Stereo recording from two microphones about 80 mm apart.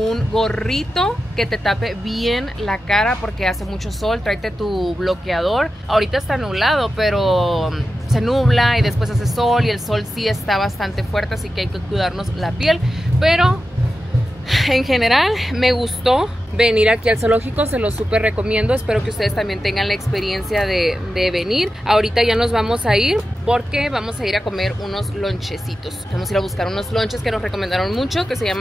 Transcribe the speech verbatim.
Un gorrito que te tape bien la cara porque hace mucho sol. Tráete tu bloqueador. Ahorita está nublado, pero se nubla y después hace sol y el sol sí está bastante fuerte, así que hay que cuidarnos la piel. Pero en general me gustó venir aquí al zoológico, se lo súper recomiendo. Espero que ustedes también tengan la experiencia de, de venir. Ahorita ya nos vamos a ir porque vamos a ir a comer unos lonchecitos. Vamos a ir a buscar unos lonches que nos recomendaron mucho, que se llaman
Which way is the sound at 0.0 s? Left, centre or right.
Centre.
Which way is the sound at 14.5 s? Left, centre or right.
Centre.